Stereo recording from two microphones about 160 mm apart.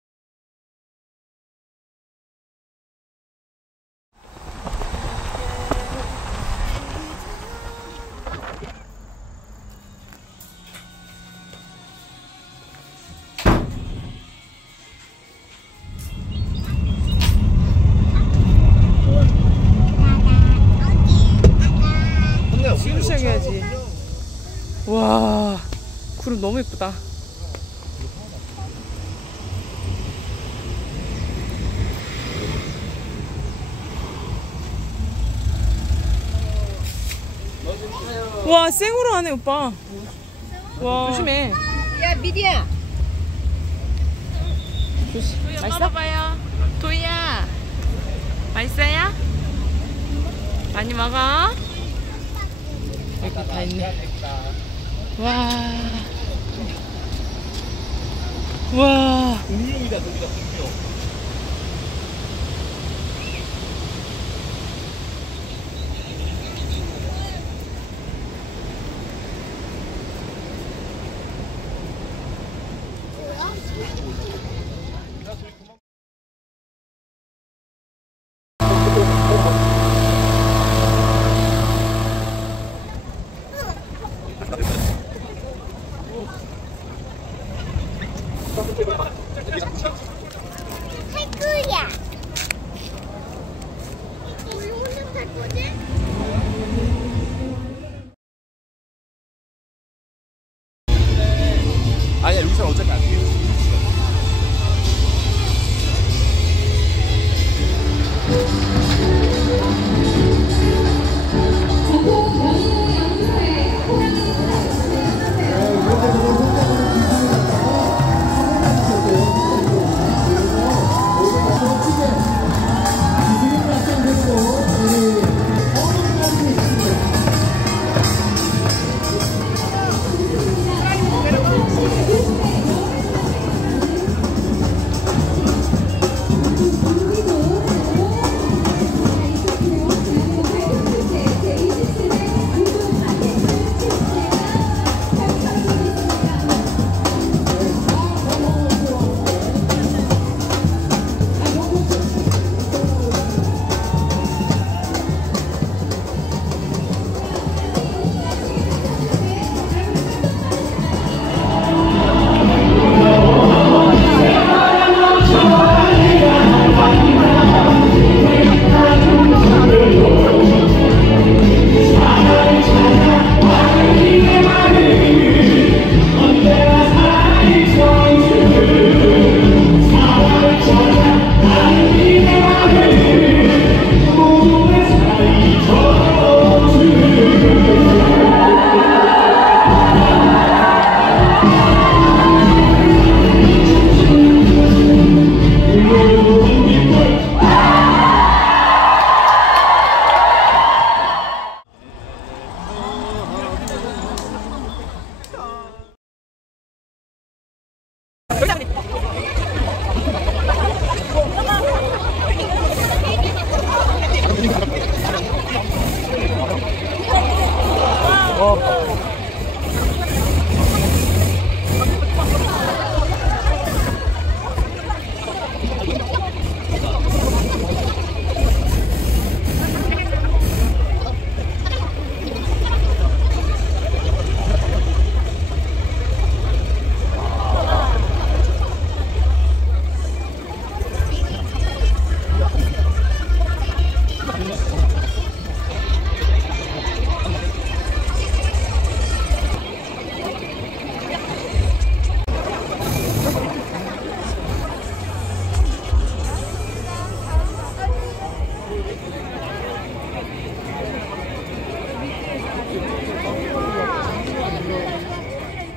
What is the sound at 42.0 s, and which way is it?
Speech, 65° left (ahead or behind).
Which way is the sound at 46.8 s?
5° left (ahead or behind).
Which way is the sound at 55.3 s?
5° left (ahead or behind).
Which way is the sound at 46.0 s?
5° right (ahead or behind).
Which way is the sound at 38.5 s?
5° left (ahead or behind).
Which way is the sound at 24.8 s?
15° left (ahead or behind).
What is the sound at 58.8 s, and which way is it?
Speech, 10° left (ahead or behind).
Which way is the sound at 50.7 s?
10° right (ahead or behind).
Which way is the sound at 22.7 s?
15° left (ahead or behind).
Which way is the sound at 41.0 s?
20° right (ahead or behind).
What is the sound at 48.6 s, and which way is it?
Speech, 5° right (ahead or behind).